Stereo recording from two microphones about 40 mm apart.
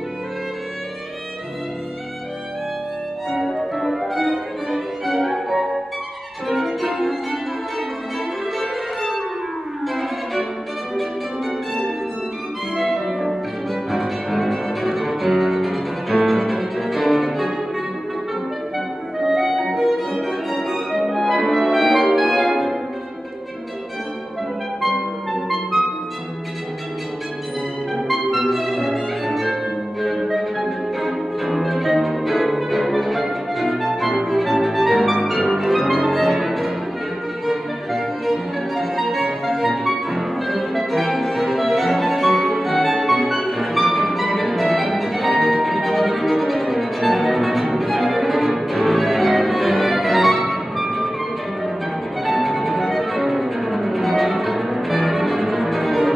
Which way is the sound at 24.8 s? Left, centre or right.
Centre.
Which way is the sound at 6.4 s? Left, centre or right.
Centre.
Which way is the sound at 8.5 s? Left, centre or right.
Centre.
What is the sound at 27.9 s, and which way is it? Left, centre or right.
Music, centre.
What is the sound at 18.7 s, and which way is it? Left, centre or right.
Music, centre.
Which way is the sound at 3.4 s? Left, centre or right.
Centre.